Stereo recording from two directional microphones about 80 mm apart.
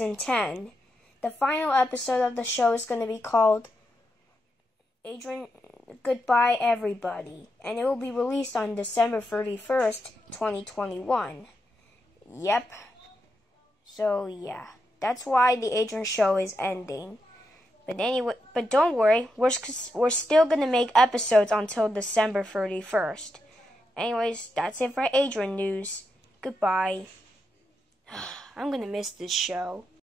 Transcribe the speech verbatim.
ten. The final episode of the show is going to be called Adrian Goodbye Everybody, and it will be released on December thirty-first, twenty twenty-one. Yep. So, yeah. That's why the Adrian show is ending. But anyway, but don't worry, we're, we're still going to make episodes until December thirty-first. Anyways, that's it for Adrian News. Goodbye. I'm going to miss this show.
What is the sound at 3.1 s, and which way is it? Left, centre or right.
Speech, left.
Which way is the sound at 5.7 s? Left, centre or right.
Centre.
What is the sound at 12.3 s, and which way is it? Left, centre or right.
Speech, left.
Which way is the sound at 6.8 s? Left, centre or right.
Centre.